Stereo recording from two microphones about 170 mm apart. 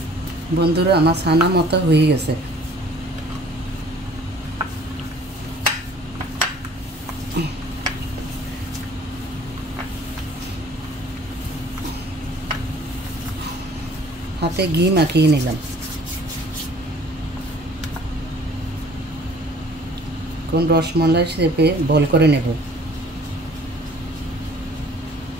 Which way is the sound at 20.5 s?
75° right (ahead or behind).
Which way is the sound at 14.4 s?
80° right.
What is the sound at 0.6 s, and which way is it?
Speech, 70° right (ahead or behind).